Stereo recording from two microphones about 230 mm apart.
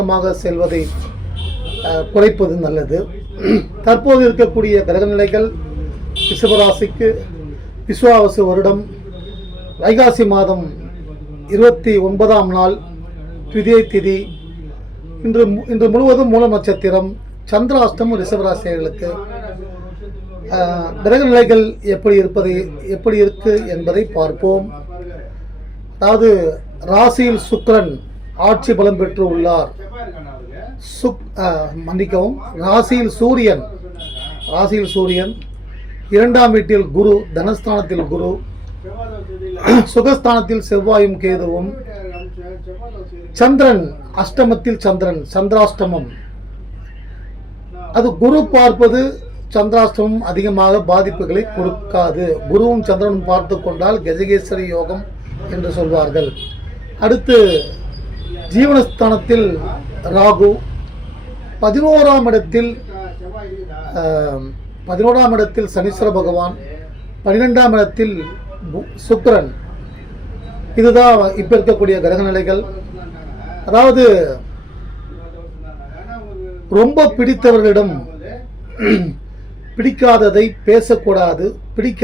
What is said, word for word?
செல்வதை குறைப்பது நல்லது. தற்போது இருக்கக்கூடிய கிரகநிலைகள் ரிஷபராசிக்கு விசுவாவசு வருடம் வைகாசி மாதம் இருபத்தி ஒன்பதாம் நாள் திதியை திதி, இன்று இன்று முழுவதும் மூல நட்சத்திரம், சந்திராஷ்டமம் ரிஷபராசிகளுக்கு. கிரகநிலைகள் எப்படி இருப்பதை எப்படி இருக்கு என்பதை பார்ப்போம். அதாவது ராசியில் சுக்கிரன் ஆட்சி பலம் பெற்று உள்ளார். சுக் மன்னிக்கவும் ராசியில் சூரியன் ராசியில் சூரியன் இரண்டாம் வீட்டில் குரு, தனஸ்தானத்தில் குரு, சுகஸ்தானத்தில் செவ்வாயும் கேதுவும், சந்திரன் அஷ்டமத்தில் சந்திரன், சந்திராஷ்டமம். அது குரு பார்ப்பது சந்திராஷ்டமம் அதிகமாக பாதிப்புகளை கொடுக்காது. குருவும் சந்திரனும் பார்த்து கொண்டால் கஜகேசரி யோகம் என்று சொல்வார்கள். அடுத்து ஜீவனஸ்தானத்தில் ராகு, பதினோராம் இடத்தில் பதினோராம் இடத்தில் சனீஸ்வர பகவான், பன்னிரெண்டாம் இடத்தில் சுக்கிரன். இதுதான் இப்போ இருக்கக்கூடிய கிரகநிலைகள். அதாவது ரொம்ப பிடித்தவர்களிடம் பிடிக்காததை பேசக்கூடாது, பிடிக்க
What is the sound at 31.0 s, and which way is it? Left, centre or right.
Speech, centre.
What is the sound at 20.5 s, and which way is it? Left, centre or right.
Speech, centre.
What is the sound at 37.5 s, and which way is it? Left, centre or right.
Speech, centre.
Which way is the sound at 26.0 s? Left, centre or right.
Centre.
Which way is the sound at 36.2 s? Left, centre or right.
Centre.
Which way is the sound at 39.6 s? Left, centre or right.
Centre.